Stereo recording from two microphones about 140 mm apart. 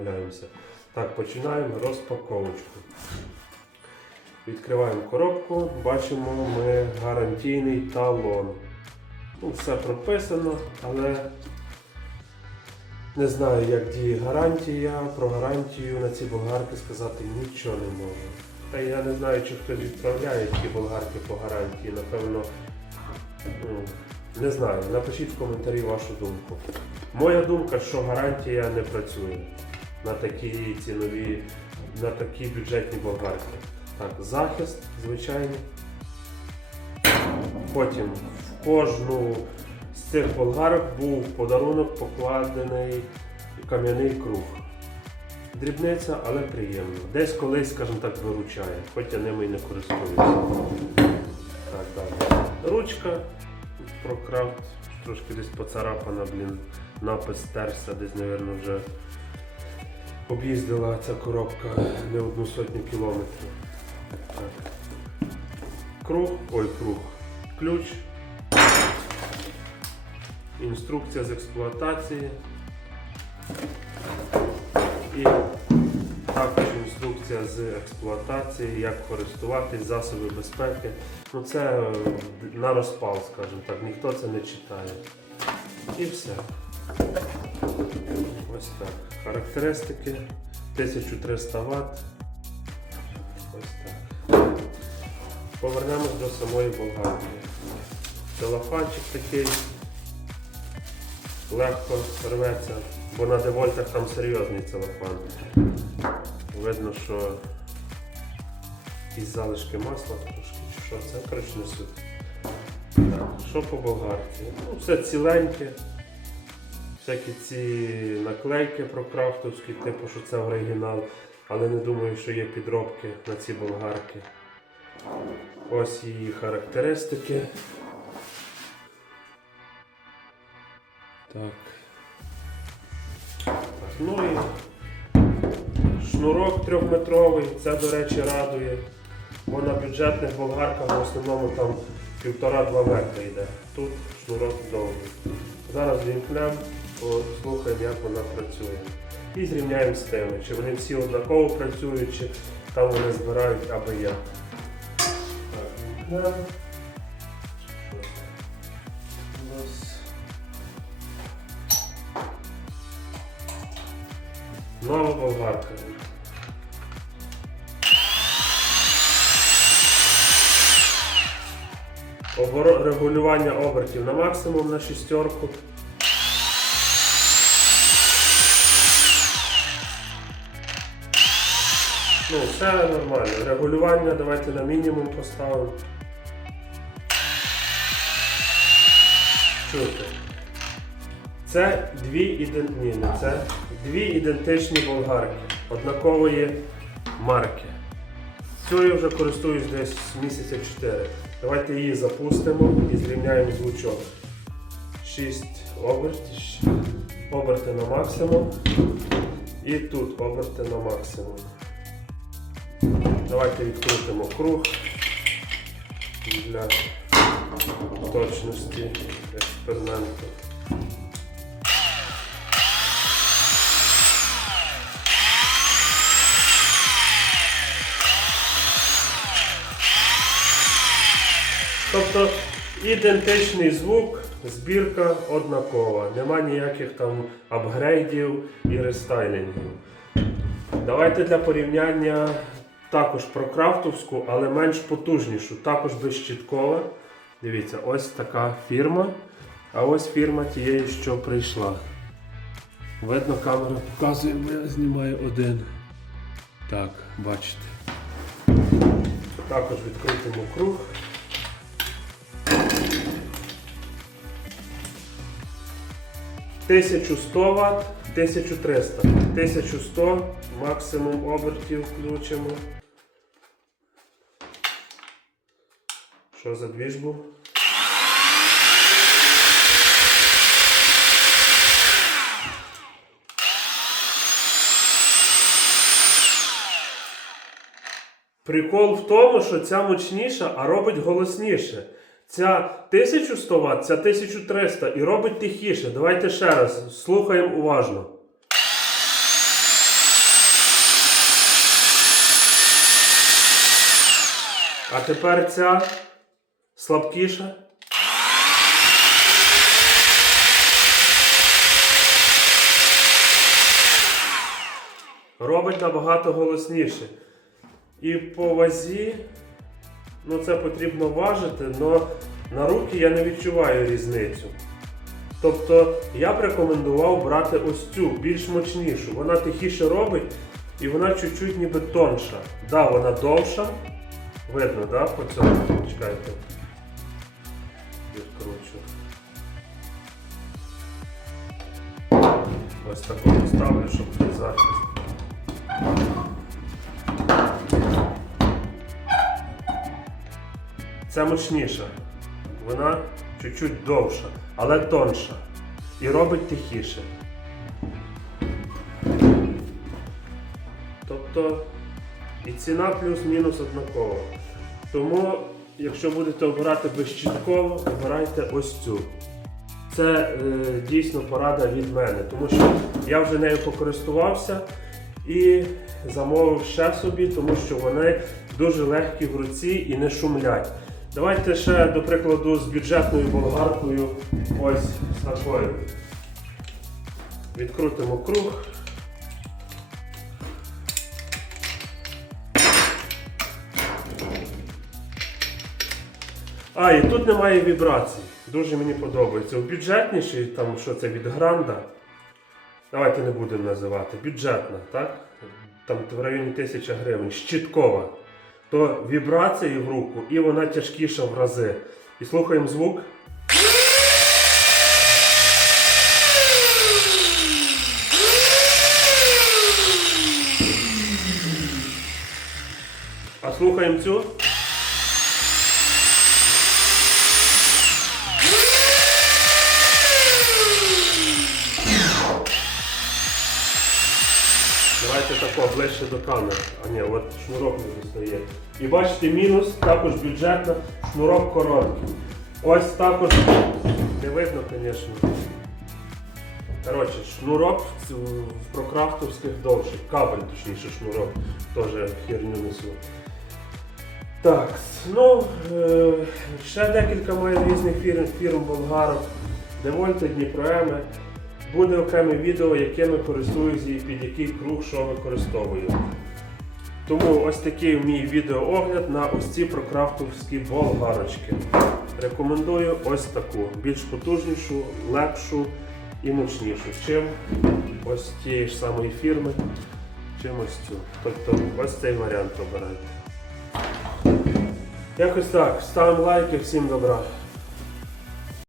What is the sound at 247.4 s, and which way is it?
Speech, 25° left (ahead or behind).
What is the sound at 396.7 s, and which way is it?
Speech, 15° left (ahead or behind).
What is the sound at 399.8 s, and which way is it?
Speech, 15° left (ahead or behind).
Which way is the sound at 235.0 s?
Centre (ahead or behind).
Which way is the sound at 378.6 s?
15° left (ahead or behind).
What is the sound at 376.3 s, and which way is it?
A man's voice, 5° left (ahead or behind).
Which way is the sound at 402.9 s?
10° left (ahead or behind).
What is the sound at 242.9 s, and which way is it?
Speech, 20° left (ahead or behind).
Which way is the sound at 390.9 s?
Centre (ahead or behind).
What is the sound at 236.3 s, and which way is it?
Speech, 20° left (ahead or behind).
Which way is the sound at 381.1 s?
Centre (ahead or behind).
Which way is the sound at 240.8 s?
Centre (ahead or behind).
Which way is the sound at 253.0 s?
45° left (ahead or behind).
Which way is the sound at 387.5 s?
Centre (ahead or behind).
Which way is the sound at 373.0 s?
10° left (ahead or behind).